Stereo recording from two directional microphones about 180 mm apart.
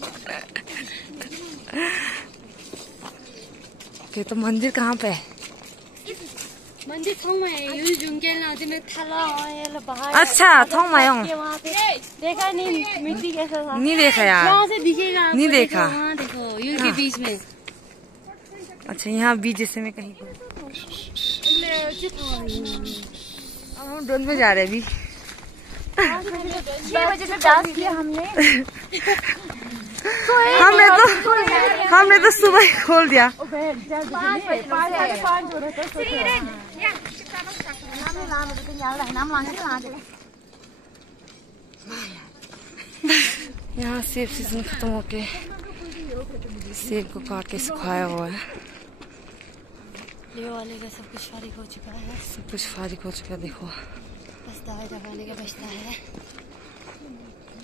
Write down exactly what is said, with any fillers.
कि तो मंदिर कहाँ पे है? मंदिर थोमा है, यूं जुंगल ना आते में थाला है ये बाहर। अच्छा थोमा है वहाँ पे। देखा नहीं मिट्टी कैसा था? नहीं देखा यार। वहाँ से दिखेगा। नहीं देखा। वहाँ देखो यूं के बीच में। अच्छा यहाँ बीच जैसे में कहीं। हम ड्रोन में जा रहे हैं अभी। छह बजे से डांस किया हमने। हमने तो हमने तो सुबह ही खोल दिया। यहाँ सेब सीजन खत्म होके सेब को काट के सुखाया हुआ है। लेव वाले का सब कुछ फारिग हो चुका है। सब कुछ फारिग हो चुका है। देखो बस दाएं लगाने का बचता है।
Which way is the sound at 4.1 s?
25° left (ahead or behind).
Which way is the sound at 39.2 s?
20° left (ahead or behind).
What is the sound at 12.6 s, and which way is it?
Speech, 30° left (ahead or behind).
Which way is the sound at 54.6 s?
40° left (ahead or behind).